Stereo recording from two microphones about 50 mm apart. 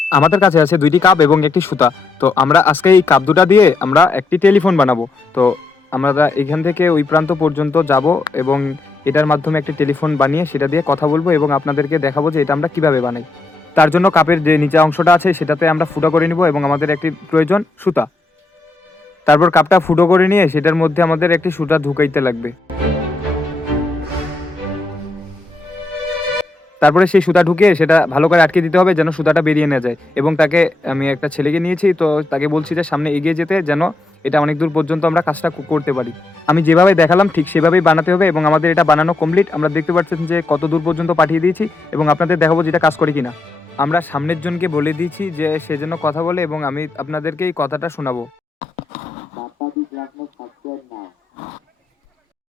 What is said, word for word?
আমাদের কাছে আছে দুইটি কাপ এবং একটি সুতা। তো আমরা আজকে এই কাপ দুটা দিয়ে আমরা একটি টেলিফোন বানাবো। তো আমরা এখান থেকে ওই প্রান্ত পর্যন্ত যাব এবং এটার মাধ্যমে একটি টেলিফোন বানিয়ে সেটা দিয়ে কথা বলবো এবং আপনাদেরকে দেখাবো যে এটা আমরা কিভাবে বানাই। তার জন্য কাপের যে নিচে অংশটা আছে সেটাতে আমরা ফুটো করে নিব এবং আমাদের একটি প্রয়োজন সুতা। তারপর কাপটা ফুটো করে নিয়ে সেটার মধ্যে আমাদের একটি সুতা ঢুকাইতে লাগবে। তারপরে সেই সুতা ঢুকিয়ে সেটা ভালো করে আটকে দিতে হবে যেন সুতাটা বেরিয়ে না যায়। এবং তাকে আমি একটা ছেলেকে নিয়েছি, তো তাকে বলছি যে সামনে এগিয়ে যেতে, যেন এটা অনেক দূর পর্যন্ত আমরা কাজটা করতে পারি। আমি যেভাবে দেখালাম ঠিক সেভাবেই বানাতে হবে এবং আমাদের এটা বানানো কমপ্লিট। আমরা দেখতে পাচ্ছেন যে কত দূর পর্যন্ত পাঠিয়ে দিয়েছি এবং আপনাদের দেখাবো যেটা কাজ করে কিনা। আমরা সামনের জনকে বলে দিয়েছি যে সে যেন কথা বলে এবং আমি আপনাদেরকে এই কথাটা শোনাবো।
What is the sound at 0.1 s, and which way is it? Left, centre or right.
Speech, left.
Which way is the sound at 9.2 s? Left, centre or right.
Left.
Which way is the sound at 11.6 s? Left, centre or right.
Left.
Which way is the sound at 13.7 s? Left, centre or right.
Left.